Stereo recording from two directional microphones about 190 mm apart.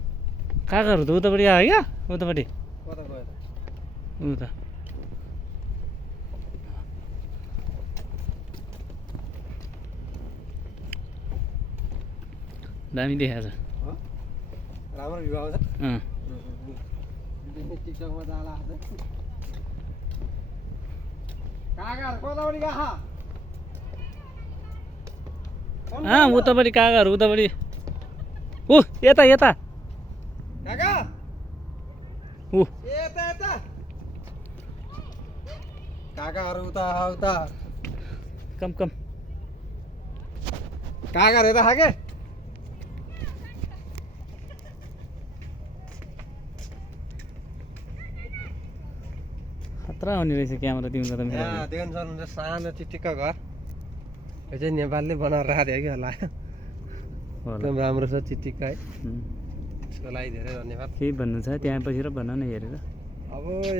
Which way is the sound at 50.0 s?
15° left (ahead or behind).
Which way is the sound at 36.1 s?
25° left (ahead or behind).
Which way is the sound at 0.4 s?
5° left (ahead or behind).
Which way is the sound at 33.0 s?
35° left (ahead or behind).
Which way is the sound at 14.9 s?
10° left (ahead or behind).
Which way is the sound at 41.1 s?
60° left (ahead or behind).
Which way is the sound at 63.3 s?
20° right (ahead or behind).